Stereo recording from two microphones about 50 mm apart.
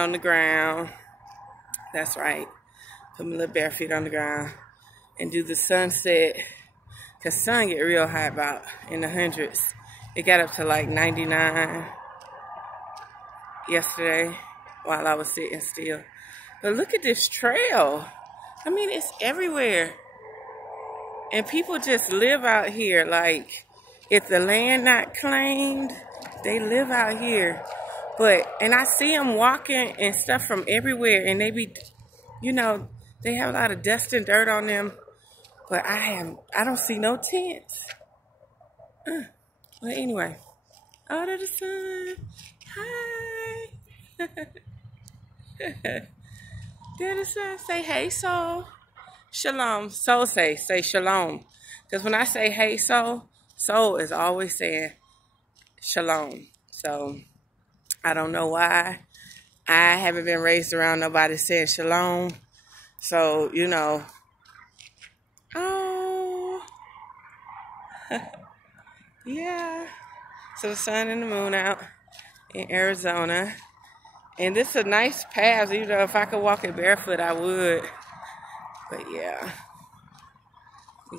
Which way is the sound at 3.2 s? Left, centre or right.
Left.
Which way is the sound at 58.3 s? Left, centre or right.
Left.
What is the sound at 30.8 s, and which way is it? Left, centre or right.
A woman's voice, left.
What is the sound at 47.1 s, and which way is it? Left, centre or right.
Speech, left.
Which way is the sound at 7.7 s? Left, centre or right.
Left.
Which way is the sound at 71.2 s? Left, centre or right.
Left.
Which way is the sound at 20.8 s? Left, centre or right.
Left.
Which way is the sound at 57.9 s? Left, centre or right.
Left.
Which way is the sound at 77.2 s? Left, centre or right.
Centre.